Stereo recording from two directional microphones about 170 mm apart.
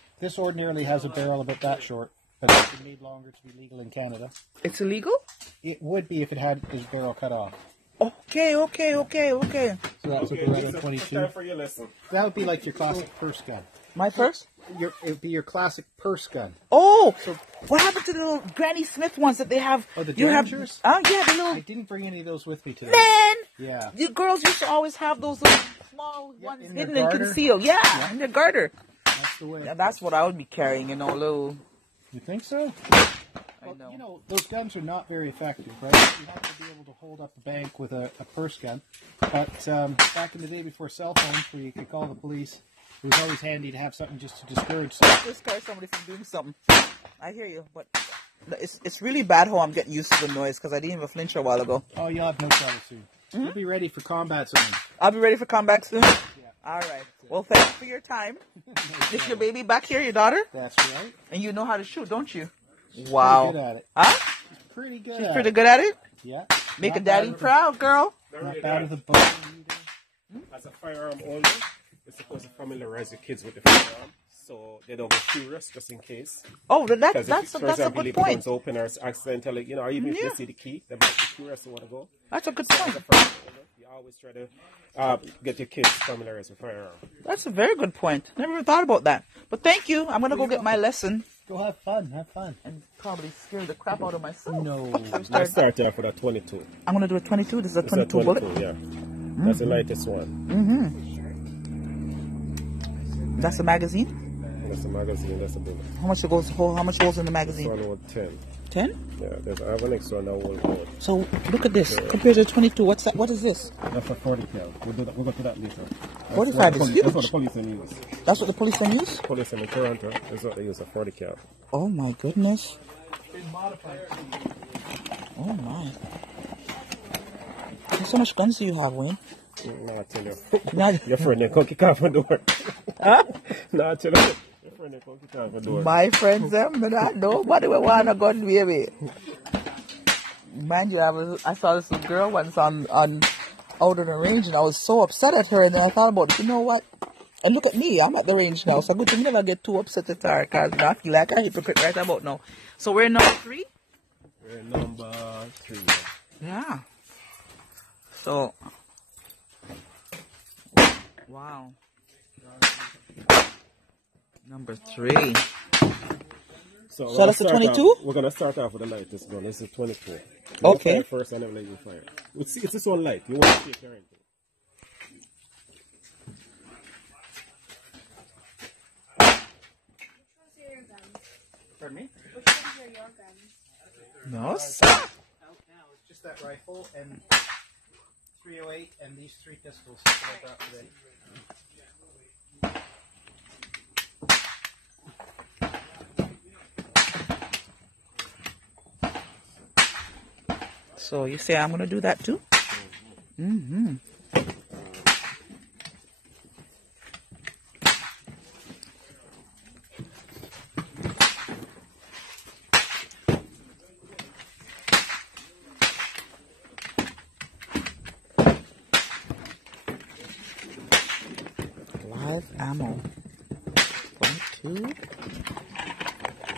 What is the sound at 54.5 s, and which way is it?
Speech, 20° right (ahead or behind).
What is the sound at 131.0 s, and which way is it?
Speech, 65° right (ahead or behind).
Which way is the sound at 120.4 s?
65° right (ahead or behind).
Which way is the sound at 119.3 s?
Centre (ahead or behind).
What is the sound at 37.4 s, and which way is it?
Speech, 40° right (ahead or behind).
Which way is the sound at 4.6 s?
10° right (ahead or behind).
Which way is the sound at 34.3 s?
30° right (ahead or behind).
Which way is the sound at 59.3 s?
Centre (ahead or behind).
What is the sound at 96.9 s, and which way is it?
Speech, 10° right (ahead or behind).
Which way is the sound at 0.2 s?
40° right (ahead or behind).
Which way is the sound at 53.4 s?
30° right (ahead or behind).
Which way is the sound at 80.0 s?
5° right (ahead or behind).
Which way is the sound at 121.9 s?
30° right (ahead or behind).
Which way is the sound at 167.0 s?
40° right (ahead or behind).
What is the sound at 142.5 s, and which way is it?
Speech, 20° right (ahead or behind).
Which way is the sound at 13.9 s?
25° right (ahead or behind).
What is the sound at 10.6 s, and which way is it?
Speech, 45° right (ahead or behind).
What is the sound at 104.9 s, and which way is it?
Speech, 60° right (ahead or behind).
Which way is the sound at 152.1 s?
Centre (ahead or behind).